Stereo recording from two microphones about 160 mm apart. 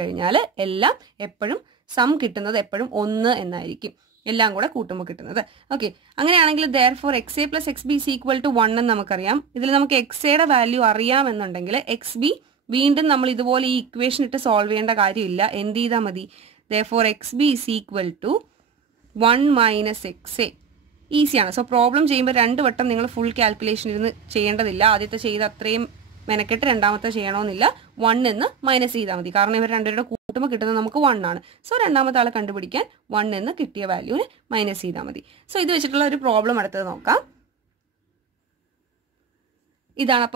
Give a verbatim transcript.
കഴിഞ്ഞാൽ എല്ലാം എപ്പോഴും സം കിട്ടുന്നത് എപ്പോഴും ഒന്ന് എന്നായിരിക്കും, എല്ലാം കൂടെ കൂട്ടുമ്പോൾ കിട്ടുന്നത്. ഓക്കെ, അങ്ങനെയാണെങ്കിൽ there for X A plus X B is equal to one എന്ന് നമുക്കറിയാം. ഇതിൽ നമുക്ക് എക്സ് എയുടെ വാല്യൂ അറിയാമെന്നുണ്ടെങ്കിൽ എക്സ് ബി വീണ്ടും നമ്മൾ ഇതുപോലെ ഈ ഇക്വേഷൻ ഇട്ട് സോൾവ് ചെയ്യേണ്ട കാര്യമില്ല. എന്ത് ചെയ്താൽ മതി? There for X B is equal to one minus X A. ഈസിയാണ്. സോ പ്രോബ്ലം ചെയ്യുമ്പോൾ രണ്ട് വട്ടം നിങ്ങൾ ഫുൾ കാൽക്കുലേഷൻ ഇരുന്ന് ചെയ്യേണ്ടതില്ല. ആദ്യത്തെ ചെയ്ത് അത്രയും മെനക്കെട്ട് രണ്ടാമത്തെ ചെയ്യണമെന്നില്ല. വൺ എന്ന് മൈനസ് ചെയ്താൽ മതി. കാരണം ഇവർ രണ്ടുപേരുടെ കൂട്ടുമ്പോൾ കിട്ടുന്നത് നമുക്ക് വൺ ആണ്. സോ രണ്ടാമത്തെ ആളെ കണ്ടുപിടിക്കാൻ വൺ എന്ന് കിട്ടിയ വാല്യൂവിന് മൈനസ് ചെയ്താൽ മതി. സോ ഇത് വെച്ചിട്ടുള്ള ഒരു പ്രോബ്ലം അടുത്തത് നോക്കാം. ഇതാണ്.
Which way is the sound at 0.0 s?
30° right (ahead or behind).